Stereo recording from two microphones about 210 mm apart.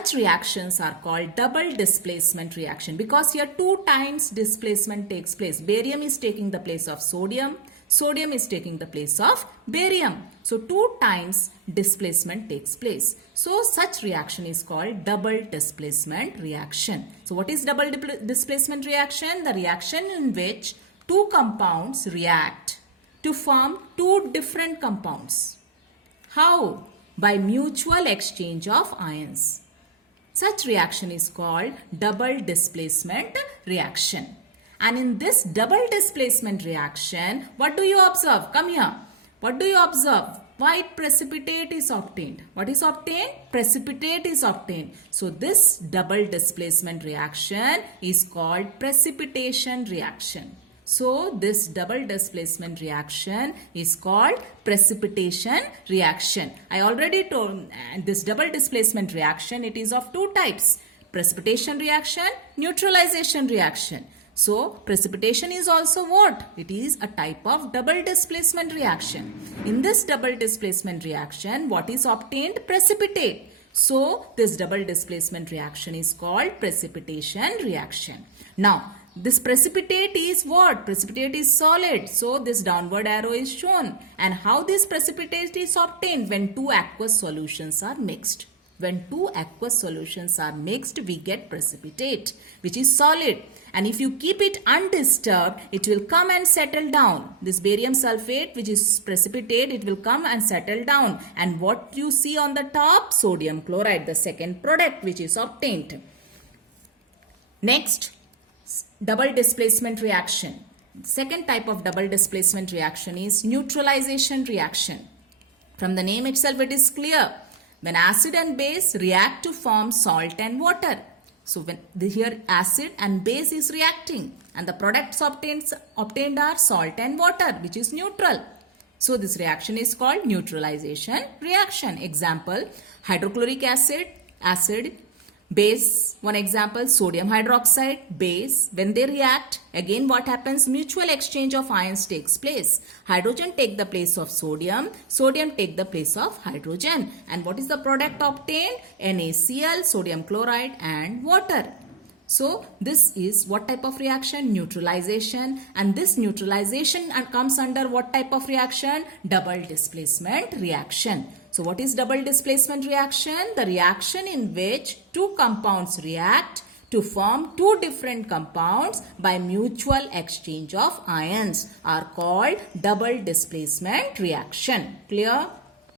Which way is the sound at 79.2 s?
40° right (ahead or behind).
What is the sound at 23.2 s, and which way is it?
A woman's voice, 50° right (ahead or behind).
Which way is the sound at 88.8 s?
45° right (ahead or behind).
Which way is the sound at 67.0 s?
45° right (ahead or behind).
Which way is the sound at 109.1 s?
45° right (ahead or behind).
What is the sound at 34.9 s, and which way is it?
A woman's voice, 45° right (ahead or behind).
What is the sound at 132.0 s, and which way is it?
A woman's voice, 50° right (ahead or behind).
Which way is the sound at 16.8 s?
50° right (ahead or behind).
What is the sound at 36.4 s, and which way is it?
A woman's voice, 45° right (ahead or behind).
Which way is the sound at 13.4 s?
50° right (ahead or behind).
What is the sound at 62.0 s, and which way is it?
A woman's voice, 50° right (ahead or behind).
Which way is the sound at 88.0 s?
45° right (ahead or behind).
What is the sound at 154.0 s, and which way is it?
A woman's voice, 45° right (ahead or behind).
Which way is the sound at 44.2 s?
50° right (ahead or behind).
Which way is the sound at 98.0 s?
45° right (ahead or behind).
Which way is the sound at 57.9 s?
45° right (ahead or behind).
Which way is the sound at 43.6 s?
50° right (ahead or behind).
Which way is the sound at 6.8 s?
45° right (ahead or behind).